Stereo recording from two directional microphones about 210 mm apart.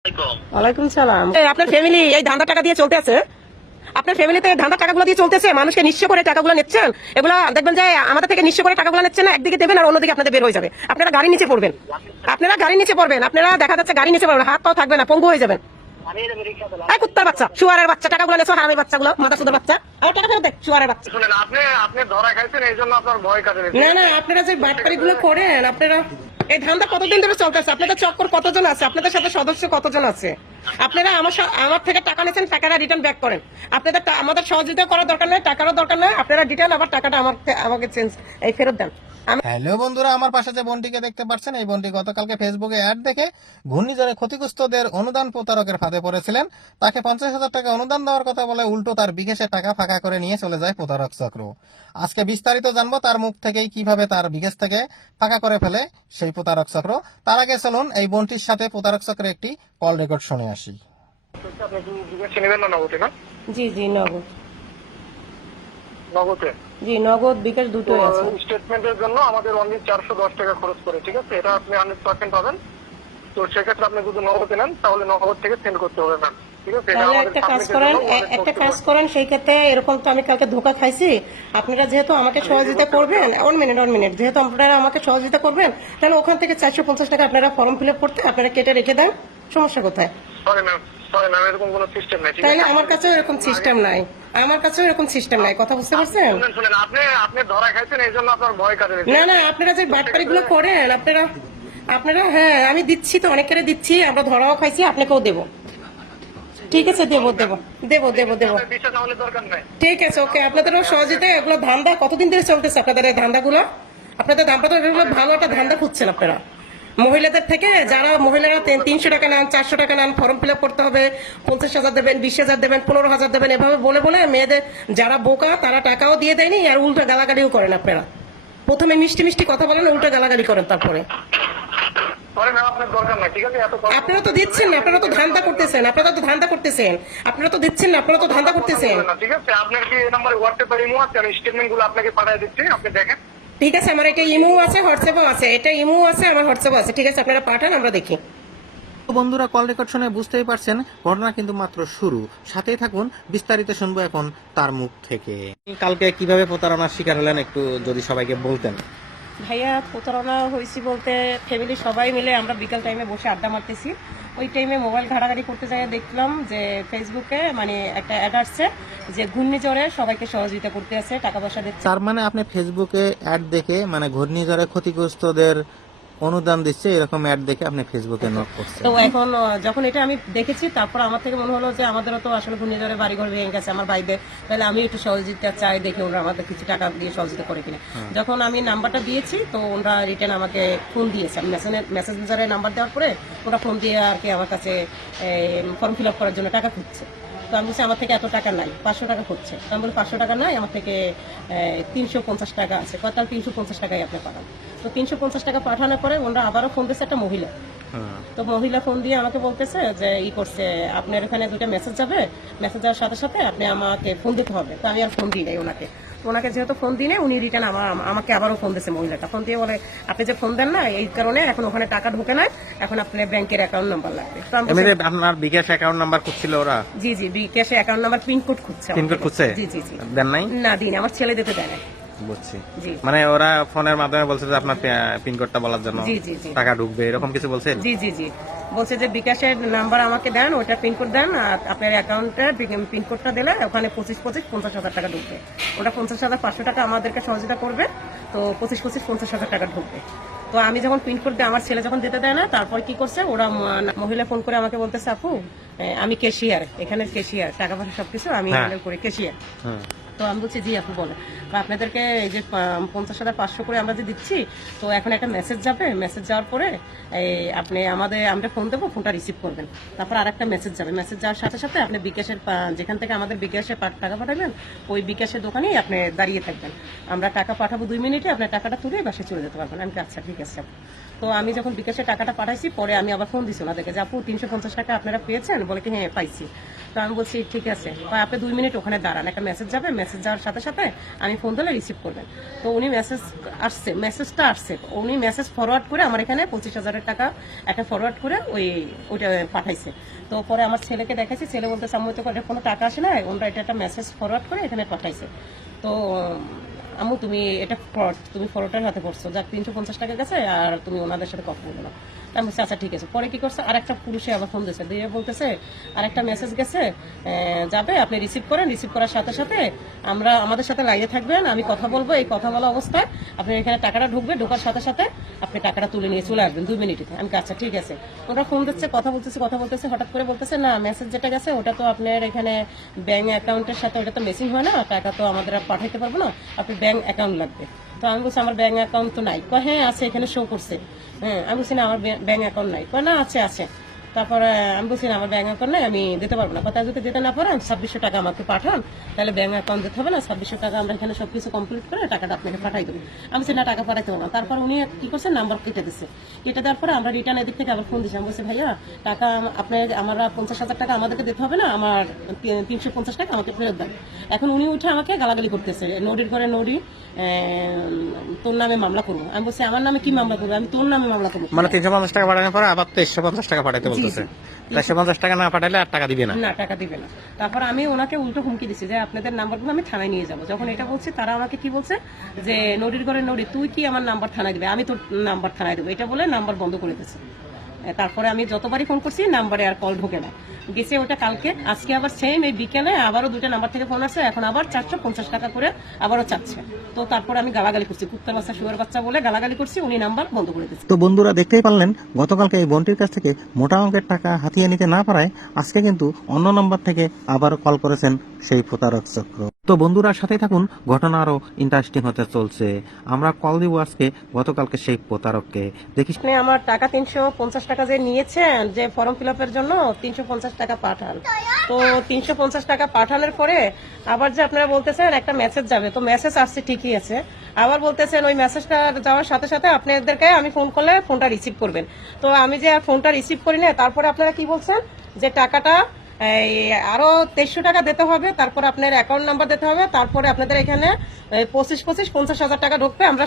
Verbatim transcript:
ওয়ালাইকুম সালাম। আপনার ফ্যামিলি এই ধান্দা টাকা দিয়ে চলতে আছে, আপনার ফ্যামিলিতে ধান্দা টাকাগুলো দিয়ে চলতেছে, মানুষকে নিঃস্ব করে টাকাগুলো নিচ্ছেন। এগুলো দেখবেন যে আমাদের থেকে নিঃস্ব করে টাকাগুলো নিচ্ছেন না, একদিকে দেবেন আর অন্যদিকে আপনাদের বের হয়ে যাবে। আপনারা গাড়ি নিচে পড়বেন, আপনারা গাড়ি নিচে পড়বেন, আপনারা দেখা যাচ্ছে গাড়ি নিচে পড়বেন, হাত পাও থাকবে না, পঙ্গু হয়ে যাবেন। এই কুত্তার বাচ্চা, শুয়ারের বাচ্চা, টাকাগুলো নেছো, হারামি বাচ্চাগুলো, মাথা সুদের বাচ্চা, আর টাকা ফেরত দে, শুয়ারের বাচ্চা। আপনি আপনি ধরা খাইছেন এইজন্য আপনার ভয় কাটে না। না আপনারা যে বাটপাড়িগুলো করেন, আপনারা এই ধান্দা কতদিন ধরে চলতেছে? আপনাদের চক্কর কতজন আছে? আপনাদের সাথে সদস্য কতজন আছে? আপনারা আমার আমার থেকে টাকা নিয়েছেন, টাকাটা রিটার্ন ব্যাক করেন। আপনাদের আমাদের সহযোগিতা করার দরকার নেই, টাকারও দরকার নেই, আপনারা রিটার্ন আবার টাকাটা আমাকে আমাকে চেঞ্জ এই ফেরত দেন। হ্যালো বন্ধুরা, আমার পাশে যে বোনটিকে দেখতে পাচ্ছেন, এই বোনটি গতকালকে ফেসবুকে অ্যাড দেখে ঘূর্ণিঝড়ে ক্ষতিগ্রস্তদের অনুদান প্রতারকের ফাঁদে পড়েছিলেন। তাকে পঞ্চাশ হাজার টাকা অনুদান দেওয়ার কথা বলে উল্টো তার বিকাশে টাকা ফাঁকা করে নিয়ে চলে যায় প্রতারক চক্র। আজকে বিস্তারিত জানবো তার মুখ থেকেই কিভাবে তার বিকাশ থেকে ফাঁকা করে ফেলে সেই প্রতারক চক্র। তার আগে চলুন এই বোনটির সাথে প্রতারক চক্রের একটি কল রেকর্ড শুনে আসি। জি জি নগদ নগদে জি নগদ বিকাশ দুটোই আছে। স্টেটমেন্টের জন্য আমাদের অনলি চারশো দশ টাকা খরচ করে, ঠিক আছে? এটা আপনি হান্ড্রেড পার্সেন্ট পাবেন। তো সেক্ষেত্রে আপনি যদি নগদে নেন তাহলে নগদ থেকে সেন্ড করতে হবে না, ঠিক আছে? একটা কাজ করেন, একটা কাজ করেন সেই ক্ষেত্রে এরকম তো আমি কালকে ধোকা খাইছি। আপনারা যেহেতু আমাকে সহযোগিতা করবেন, ওয়ান মিনিট ওয়ান মিনিট যেহেতু আপনারা আমাকে সহযোগিতা করবেন, তাহলে ওখান থেকে চারশো পঞ্চাশ টাকা আপনারা ফর্ম ফিল আপ করতে আপনারা কেটে রেখে দেন। সমস্যা কোথায়? তাইলে আমার কাছে এরকম সিস্টেম নাই, আমার কাছে এরকম সিস্টেম নাই, কথা বুঝতে পারছেন? না না আপনারা যে বাটপাড়িগুলো করেন, আপনারা আপনারা হ্যাঁ আমি দিচ্ছি তো, অনেকের দিচ্ছি, আমরা ধরাও খাইছি, আপনাকেও দেবো, ঠিক আছে? দেবো দেবো দেবো দেবো দেবো ঠিক আছে, ওকে। আপনাদেরও সহযোগিতা, এগুলো ধান্দা কতদিন ধরে চলতেছে আপনাদের এই ধান্দাগুলো? আপনাদের ধান্দা তো এগুলো ভালো একটা ধান্দা খুঁজছেন আপনারা। মহিলাদের থেকে যারা মহিলারা তিনশো টাকা নেন, চারশো টাকা নেন, ফর্ম ফিল আপ করতে হবে, পঞ্চাশ হাজার দেবেন, বিশ হাজার দেবেন, পনেরো হাজার দেবেন, এভাবে বলে বলে মেয়েদের যারা বোকা তারা টাকাও দিয়ে দেয়নি, আর উল্টো গালাগালিও করেন আপনারা। প্রথমে মিষ্টি মিষ্টি কথা বলেন, উল্টো গালাগালি করেন, তারপরে আপনারা তো দিচ্ছেন না, আপনারা তো ধান্দা করতেছেন, আপনারা তো ধান্দা করতেছেন, আপনারা তো দিচ্ছেন না, আপনারা তো ধান্দা করতেছেন, ঠিক আছে? আপনার কি নাম্বার হোয়াটসঅ্যাপ ইমো আছে? আমি স্টেটমেন্টগুলো আপনাকে পাঠিয়ে দিচ্ছি, আপনি দেখেন, ঠিক আছে? আমার এটা ইমো আছে, হোয়াটসঅ্যাপও আছে, এটা ইমো আছে, আমার হোয়াটসঅ্যাপ আছে, ঠিক আছে? আপনারা পাঠান, আমরা দেখি। বন্ধুরা, কল রেকর্ড শুনে বুঝতেই পারছেন ঘটনা কিন্তু মাত্র শুরু। সাথেই থাকুন, বিস্তারিত শুনবো এখন তার মুখ থেকে। কালকে কিভাবে প্রতারণার শিকার হলেন একটু যদি সবাইকে বলতেন। ভাইয়া, প্রতারণা হয়েছি বলতে ফ্যামিলি সবাই মিলে আমরা বিকাল টাইমে বসে আড্ডা মারতেছি, ওই টাইমে মোবাইল ঘাটাঘাটি করতে যাই দেখলাম যে ফেসবুকে মানে একটা অ্যাড আসছে যে ঘূর্ণিঝড়ে সবাইকে সহযোগিতা করতে আছে, টাকা পয়সা দিচ্ছে। তার মানে আপনি ফেসবুকে অ্যাড দেখে মানে ঘূর্ণিঝড়ে ক্ষতিগ্রস্তদের অনুদান দিচ্ছে এরকম অ্যাড দেখে আপনি ফেসবুকে নক করছেন। তো এখন যখন এটা আমি দেখেছি, তারপর আমার থেকে মনে হলো যে আমাদেরও তো আসলে ঘূর্ণিঝড়ে বাড়িঘর ভেঙে গেছে আমার ভাইদের, তাহলে আমি একটু সহযোগিতা চাই, দেখে ওরা আমাদের কিছু টাকা দিয়ে সহযোগিতা করে কিনা। যখন আমি নাম্বারটা দিয়েছি তো ওরা রিটার্ন আমাকে ফোন দিয়েছে, আমি মেসেঞ্জারে নাম্বার দেওয়ার পরে ওরা ফোন দিয়ে আর কি আমার কাছে ফর্ম ফিল আপ করার জন্য টাকা খুঁজছে। তো আমি বলছি আমার থেকে এত টাকা নাই, পাঁচশো টাকা খুঁজছে। তো আমি বলি পাঁচশো টাকা নাই, আমার থেকে তিনশো পঞ্চাশ টাকা আছে, তাহলে তিনশো পঞ্চাশ টাকাই আপনি পাঠান। তো তিনশো পঞ্চাশ টাকা পাঠানোর পরে ওরা আবারও ফোন দিয়েছে একটা মহিলা, তো মহিলা ফোন দিয়ে আমাকে বলতেছে যে ই করছে, আপনার এখানে দুইটা মেসেজ যাবে, মেসেজ যাওয়ার সাথে সাথে আপনি আমাকে ফোন দিতে হবে। তো আমি আর ফোন দিই নাই ওনাকে, ওনাকে যেহেতু ফোন দিই নাই, উনি রিটার্ন আমাকে আবারও ফোন দিয়েছে মহিলাটা, ফোন দিয়ে বলে আপনি যে ফোন দেন না এই কারণে এখন ওখানে টাকা ঢুকে নাই, এখন আপনার ব্যাংকের অ্যাকাউন্ট নাম্বার লাগবে। আপনার বিকাশ অ্যাকাউন্ট নাম্বার খুঁজছিল ওরা? জি জি, বিকাশ অ্যাকাউন্ট নাম্বার পিনকোড খুঁজছে। পিনকোড খুঁজছে? জি জি জি। দেন নাই? না দিন, আমার ছেলে দিতে দেয় না। বুঝছি, মানে ওরা ফোনের মাধ্যমে বলছে যে আপনার পিন কোডটা বলার জন্য টাকা ঢুকবে, এরকম কিছু বলছে? জি জি জি বলছে যে বিকাশের নাম্বার আমাকে দেন, ওটা পিন কোড দেন, আর আপনার অ্যাকাউন্টের পিন কোডটা দিলে ওখানে পঁচিশ পঁচিশ পঞ্চাশ হাজার টাকা ঢুকবে। ওটা পঞ্চাশ হাজার পাঁচশো টাকা আমাদেরকে সহযোগিতা করবে, তো পঁচিশ পঁচিশ পঞ্চাশ হাজার টাকা ঢুকবে। তো আমি যখন পিন কোড দিই, আমার ছেলে যখন যেতে দেয় না, তারপর কি করছে ওরা মহিলা ফোন করে আমাকে বলতেছে আপু আমি ক্যাশিয়ার, এখানে ক্যাশিয়ার, টাকা পয়সা সবকিছু আমি হ্যান্ডেল করি, ক্যাশিয়ার। তো আমি বলছি জি আপু বলে, আপনাদেরকে এই যে পঞ্চাশ হাজার পাঁচশো করে আমরা যে দিচ্ছি, তো এখন একটা মেসেজ যাবে, মেসেজ যাওয়ার পরে এই আপনি আমাদের আমরা ফোন দেবো, ফোনটা রিসিভ করবেন, তারপর আর একটা মেসেজ যাবে, মেসেজ যাওয়ার সাথে সাথে আপনি বিকাশের যেখান থেকে আমাদের বিকাশে টাকা পাঠাবেন ওই বিকাশের দোকানেই আপনি দাঁড়িয়ে থাকবেন, আমরা টাকা পাঠাবো দুই মিনিটে, আপনার টাকাটা তুলে বাসে চলে যেতে পারবেন। আমি আচ্ছা ঠিক আছে। তো আমি যখন বিকাশে টাকাটা পাঠাইছি, পরে আমি আবার ফোন দিছি ওনাদেরকে যে আপু তিনশো পঞ্চাশ টাকা আপনারা পেয়েছেন, বলে কি হ্যাঁ পাইছি। তো আমি বলছি ঠিক আছে, আপনি দুই মিনিট ওখানে দাঁড়ান, একটা মেসেজ যাবে, মেসেজ যাওয়ার সাথে সাথে আমি ফোন দিলে রিসিভ করবেন। তো উনি মেসেজ আসছে, মেসেজটা আসছে, উনি মেসেজ ফরওয়ার্ড করে আমার এখানে পঁচিশ হাজারের টাকা একটা ফরওয়ার্ড করে ওই ওইটা পাঠাইছে। তো পরে আমার ছেলেকে দেখাইছে, ছেলে বলতেছে আমি তো কোনো টাকা আসে না, ওনারা এটা একটা মেসেজ ফরওয়ার্ড করে এখানে পাঠাইছে। তো আমু তুমি এটা ফ্রড, তুমি ফরওয়ার্ডের হাতে পড়ছো, যাক তিনশো পঞ্চাশ টাকা গেছে, আর তুমি ওনাদের সাথে কথা বলো না। আমি বলছি আচ্ছা ঠিক আছে। পরে কি করছে, আর একটা পুরুষে আবার ফোন দিয়েছে, দিয়ে বলতেছে আর একটা মেসেজ গেছে যাবে, আপনি রিসিভ করেন, রিসিভ করার সাথে সাথে আমরা আমাদের সাথে লাইনে থাকবেন, আমি কথা বলবো, এই কথা বলা অবস্থায় আপনি এখানে টাকাটা ঢুকবে, ঢোকার সাথে সাথে আপনি টাকাটা তুলে নিয়ে চলে আসবেন দুই মিনিটে। আমি আচ্ছা ঠিক আছে। ওরা ফোন দিচ্ছে, কথা বলতেছে কথা বলতেছে হঠাৎ করে বলতেছে না মেসেজ যেটা গেছে ওটা তো আপনার এখানে ব্যাংক অ্যাকাউন্টের সাথে ওটা তো মেসিং হয় না, টাকা তো আমাদের পাঠাইতে পারবো না, আপনি ব্যাংক অ্যাকাউন্ট লাগবে। তো আমি বলছি আমার ব্যাংক অ্যাকাউন্ট তো নাই। কয় হ্যাঁ আছে, এখানে শো করছে। হ্যাঁ আমি বলছি না আমার ব্যাংক অ্যাকাউন্ট নাই। কয় না আছে আছে। তারপরে আমি বলছি না আমার ব্যাংক অ্যাকাউন্ট নাই, আমি দিতে পারবো না। কথা যদি দিতে না পারেন ছাব্বিশশো টাকা আমাকে পাঠান, তাহলে ব্যাংক অ্যাকাউন্ট দিতে হবে না, ছাব্বিশশো টাকা আমরা এখানে সবকিছু কমপ্লিট করে টাকাটা আপনাকে পাঠাই দেবো। আমি বলছি না টাকা পাঠাইতে পারবো না। তারপর উনি কি করছে, নাম্বার কেটে দিচ্ছে, কেটে দেওয়ার পরে আমরা রিটার্ন এদিক থেকে আবার ফোন দিচ্ছি। আমি বলছি ভাইয়া টাকা আপনার আমরা পঞ্চাশ হাজার টাকা আমাদেরকে দিতে হবে না, আমার তিনশো পঞ্চাশ টাকা আমাকে ফেরত দেন। এখন উনি উঠে আমাকে গালাগালি করতেছে, নদীর ঘরে নদী তোর নামে মামলা করবো। আমি বলছি আমার নামে কি মামলা করবো, আমি তোর নামে মামলা করবো। মানে তিনশো পঞ্চাশ টাকা পাঠানোর পরে আবার তেইশশো পঞ্চাশ টাকা পাঠাইতে বলতেছে, চারশো পঞ্চাশ টাকা না পাঠালে আর টাকা দিবে না, না টাকা দিবে না। তারপর আমি ওনাকে উল্টো হুমকি দিচ্ছি যে আপনাদের নাম্বারগুলো আমি থানায় নিয়ে যাবো। যখন এটা বলছি তারা আমাকে কি বলছে যে নদীর ঘরে নদী তুই কি আমার নাম্বার থানায় দিবে, আমি তোর নাম্বার থানায় দেবো, এটা বলে নাম্বার বন্ধ করে দিচ্ছে। তারপরে আমি যতবারই ফোন করছি নাম্বারে আর কল ঢোকে না, গেছে ওটা কালকে, আজকে আবার সেম এই বিকেলে আবারও দুইটা নাম্বার থেকে ফোন আসছে, এখন আবার চারশো পঞ্চাশ টাকা করে আবারও চাচ্ছে। তো তারপরে আমি গালাগালি করছি, কুত্তার বাচ্চা শুয়ার বাচ্চা বলে গালাগালি করছি, উনি নাম্বার বন্ধ করে দিচ্ছে। তো বন্ধুরা দেখতেই পারলেন, গতকালকে এই বোনটির কাছ থেকে মোটা অঙ্কের টাকা হাতিয়ে নিতে না পারায় আজকে কিন্তু অন্য নাম্বার থেকে আবার কল করেছেন সেই প্রতারক চক্র। তো বন্ধুরা সাথে থাকুন, ঘটনা আরো ইন্টারেস্টিং হতে চলছে। আমরা কল দিব আজকে গতকালকে সেই প্রতারককে। দেখি আমার টাকা তিনশো পঞ্চাশ টাকা যে নিয়েছেন যে ফর্ম ফিল আপের জন্য তিনশো পঞ্চাশ টাকা পাঠান, তো তিনশো পঞ্চাশ টাকা পাঠানোর পরে আবার যে আপনারা বলতেছেন একটা মেসেজ যাবে, তো মেসেজ আসছে ঠিকই আছে, আবার বলতেছেন ওই মেসেজটা যাওয়ার সাথে সাথে আপনাদেরকে আমি ফোন করলে ফোনটা রিসিভ করবেন। তো আমি যে ফোনটা রিসিভ করি না, তারপরে আপনারা কি বলছেন যে টাকাটা আরো তেইশশো টাকা দিতে হবে, তারপর আপনার অ্যাকাউন্ট নাম্বার দিতে হবে, তারপরে আপনাদের এখানে পঁচিশ পঁচিশ পঞ্চাশ হাজার টাকা ঢুকবে, আমরা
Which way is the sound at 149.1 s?
20° right (ahead or behind).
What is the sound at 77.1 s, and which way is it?
A woman's voice, 30° right (ahead or behind).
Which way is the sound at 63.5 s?
30° right (ahead or behind).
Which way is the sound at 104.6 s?
25° right (ahead or behind).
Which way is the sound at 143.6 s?
50° right (ahead or behind).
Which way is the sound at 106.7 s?
30° right (ahead or behind).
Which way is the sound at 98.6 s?
40° right (ahead or behind).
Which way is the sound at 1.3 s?
5° right (ahead or behind).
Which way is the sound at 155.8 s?
10° left (ahead or behind).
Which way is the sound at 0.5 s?
25° left (ahead or behind).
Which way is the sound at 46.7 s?
20° right (ahead or behind).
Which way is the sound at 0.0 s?
10° left (ahead or behind).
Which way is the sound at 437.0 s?
20° left (ahead or behind).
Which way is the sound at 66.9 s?
25° right (ahead or behind).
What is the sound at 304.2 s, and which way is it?
Speech, 15° left (ahead or behind).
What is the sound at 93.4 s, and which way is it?
A woman's voice, 50° right (ahead or behind).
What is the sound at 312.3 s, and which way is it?
Speech, 20° left (ahead or behind).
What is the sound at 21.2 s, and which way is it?
A man's voice, 55° right (ahead or behind).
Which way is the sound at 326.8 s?
20° left (ahead or behind).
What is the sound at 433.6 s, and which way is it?
A woman's voice, 15° left (ahead or behind).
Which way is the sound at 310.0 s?
20° left (ahead or behind).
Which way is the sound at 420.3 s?
20° left (ahead or behind).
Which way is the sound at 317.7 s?
20° left (ahead or behind).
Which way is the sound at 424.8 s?
10° left (ahead or behind).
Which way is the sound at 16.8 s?
Centre (ahead or behind).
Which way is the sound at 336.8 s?
25° left (ahead or behind).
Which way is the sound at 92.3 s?
45° right (ahead or behind).